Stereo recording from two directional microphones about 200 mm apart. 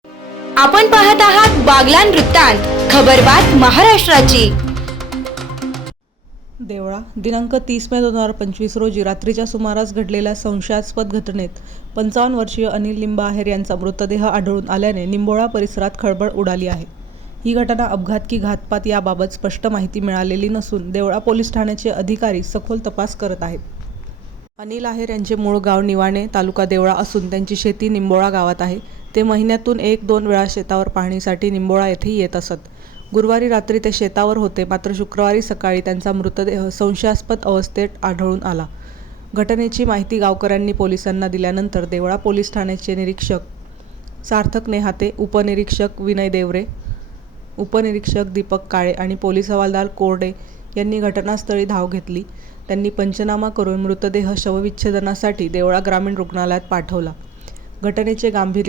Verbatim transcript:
आपण पाहत आहात बागलाण वृत्तांत, खबरबात महाराष्ट्राची। देवळा दिनांक तीस मे दोन हजार पंचवीस रोजी रात्रीच्या सुमारास घडलेल्या संशयास्पद घटनेत पंचावन्न वर्षीय अनिल लिंबाहेर यांचा मृतदेह आढळून आल्याने निंबोळा परिसरात खळबळ उडाली आहे। ही घटना अपघात की घातपात याबाबत स्पष्ट माहिती मिळालेली नसून देवळा पोलीस ठाण्याचे अधिकारी सखोल तपास करत आहेत। अनिल आहेर यांचे मूळ गाव निवाणे, तालुका देवळा असून त्यांची शेती निंबोळा गावात आहे। ते महिन्यातून एक दोन वेळा शेतावर पाहणीसाठी निंबोळा येथे येत असत। गुरुवारी रात्री ते शेतावर होते, मात्र शुक्रवारी सकाळी त्यांचा मृतदेह संशयास्पद अवस्थेत आढळून आला। घटनेची माहिती गावकऱ्यांनी पोलिसांना दिल्यानंतर देवळा पोलीस ठाण्याचे निरीक्षक सार्थक नेहाते, उपनिरीक्षक विनय देवरे, उपनिरीक्षक दीपक काळे आणि पोलीस हवालदार कोरडे यांनी घटनास्थळी धाव घेतली। त्यांनी पंचनामा करून मृतदेह शवविच्छेदनासाठी देवळा ग्रामीण रुग्णालयात पाठवला। घटनेचे गांभीर्य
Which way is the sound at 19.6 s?
40° right (ahead or behind).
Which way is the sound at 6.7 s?
30° right (ahead or behind).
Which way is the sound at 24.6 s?
45° right (ahead or behind).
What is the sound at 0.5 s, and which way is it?
A woman's voice, 5° right (ahead or behind).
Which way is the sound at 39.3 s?
45° right (ahead or behind).